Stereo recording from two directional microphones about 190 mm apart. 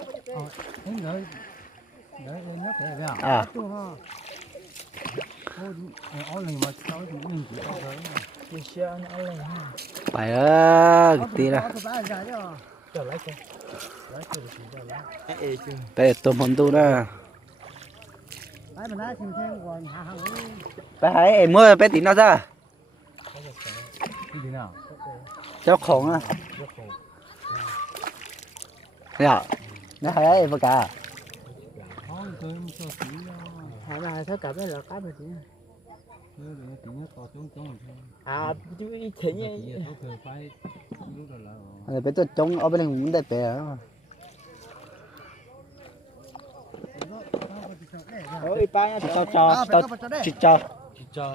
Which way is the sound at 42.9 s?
40° left (ahead or behind).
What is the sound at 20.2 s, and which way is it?
Speech, 50° right (ahead or behind).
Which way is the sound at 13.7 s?
35° right (ahead or behind).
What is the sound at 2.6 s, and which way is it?
Speech, 30° left (ahead or behind).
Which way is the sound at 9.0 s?
30° right (ahead or behind).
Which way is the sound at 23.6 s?
50° left (ahead or behind).